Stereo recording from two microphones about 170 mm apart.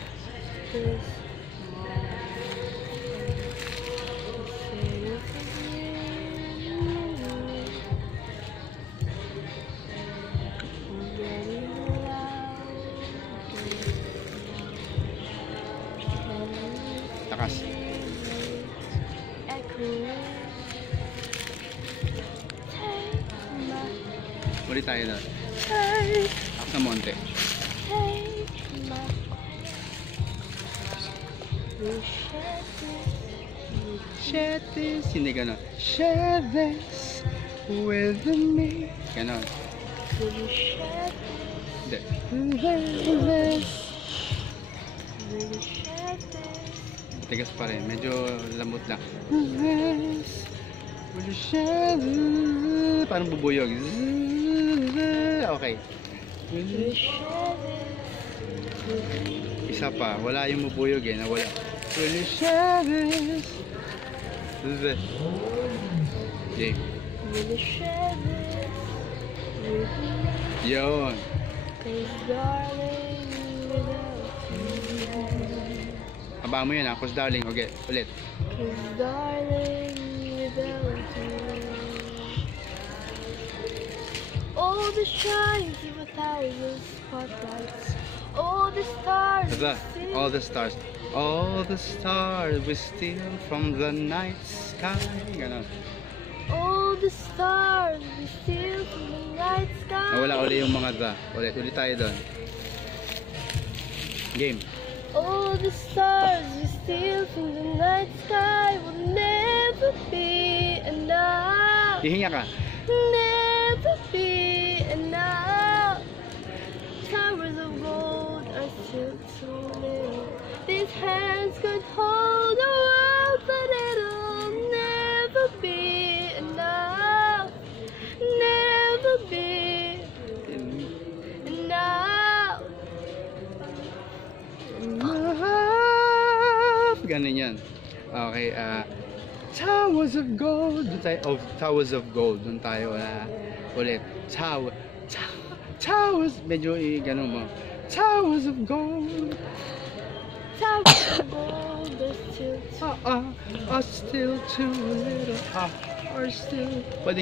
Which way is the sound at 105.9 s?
15° right (ahead or behind).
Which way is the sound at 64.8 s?
15° left (ahead or behind).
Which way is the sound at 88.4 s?
10° right (ahead or behind).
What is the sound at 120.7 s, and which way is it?
Female singing, 10° right (ahead or behind).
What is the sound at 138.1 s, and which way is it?
A man's voice, 10° left (ahead or behind).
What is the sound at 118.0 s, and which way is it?
Boat, 20° right (ahead or behind).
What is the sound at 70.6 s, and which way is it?
Speech, 10° left (ahead or behind).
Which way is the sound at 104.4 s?
10° left (ahead or behind).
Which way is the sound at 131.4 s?
10° right (ahead or behind).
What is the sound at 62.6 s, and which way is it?
Speech, 10° left (ahead or behind).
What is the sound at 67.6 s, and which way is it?
Speech, 20° right (ahead or behind).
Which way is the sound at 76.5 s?
10° left (ahead or behind).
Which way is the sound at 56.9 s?
15° right (ahead or behind).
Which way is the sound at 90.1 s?
10° left (ahead or behind).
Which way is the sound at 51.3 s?
5° left (ahead or behind).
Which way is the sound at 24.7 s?
15° left (ahead or behind).